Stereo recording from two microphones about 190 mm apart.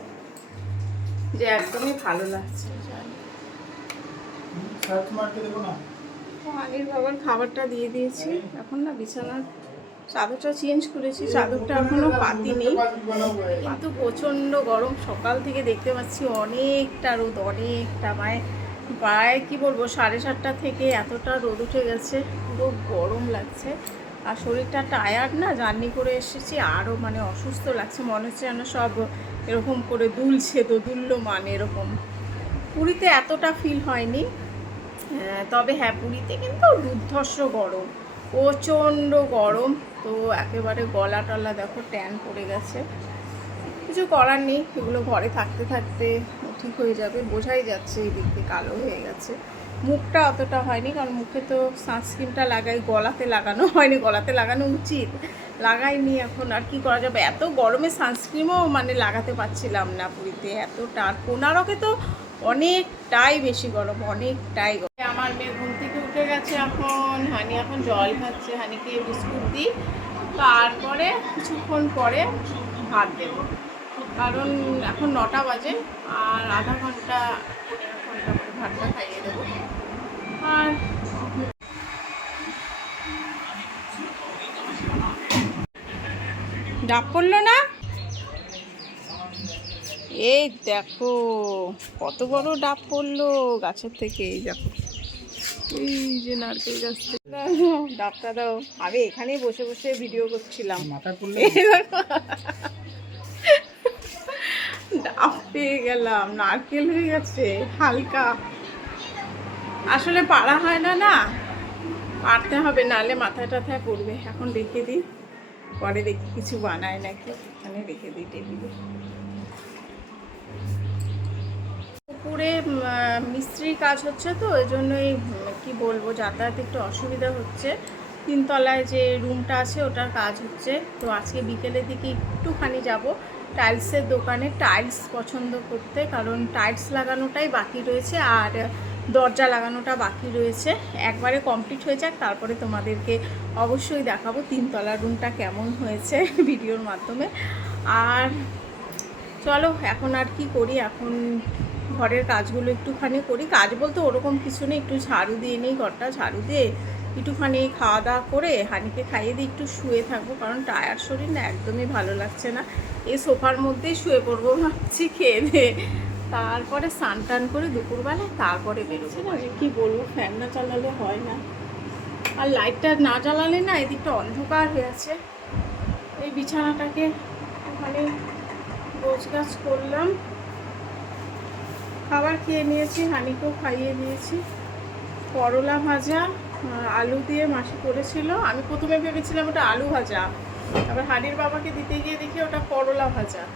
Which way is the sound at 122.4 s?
5° right (ahead or behind).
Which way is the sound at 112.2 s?
Centre (ahead or behind).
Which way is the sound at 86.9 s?
Centre (ahead or behind).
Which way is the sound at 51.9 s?
10° right (ahead or behind).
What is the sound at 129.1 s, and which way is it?
A woman's voice, 5° right (ahead or behind).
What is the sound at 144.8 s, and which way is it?
A woman's voice, 5° right (ahead or behind).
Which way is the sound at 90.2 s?
5° left (ahead or behind).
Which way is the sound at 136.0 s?
5° right (ahead or behind).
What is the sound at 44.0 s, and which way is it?
A woman's voice, 15° right (ahead or behind).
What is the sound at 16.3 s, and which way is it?
A woman's voice, 10° right (ahead or behind).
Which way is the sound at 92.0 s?
10° left (ahead or behind).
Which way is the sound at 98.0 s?
5° right (ahead or behind).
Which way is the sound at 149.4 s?
5° right (ahead or behind).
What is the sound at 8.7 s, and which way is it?
A woman's voice, 5° right (ahead or behind).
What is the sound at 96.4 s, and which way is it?
Speech, 10° left (ahead or behind).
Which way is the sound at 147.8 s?
5° right (ahead or behind).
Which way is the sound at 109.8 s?
Centre (ahead or behind).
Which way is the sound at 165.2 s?
5° right (ahead or behind).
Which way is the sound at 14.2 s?
Centre (ahead or behind).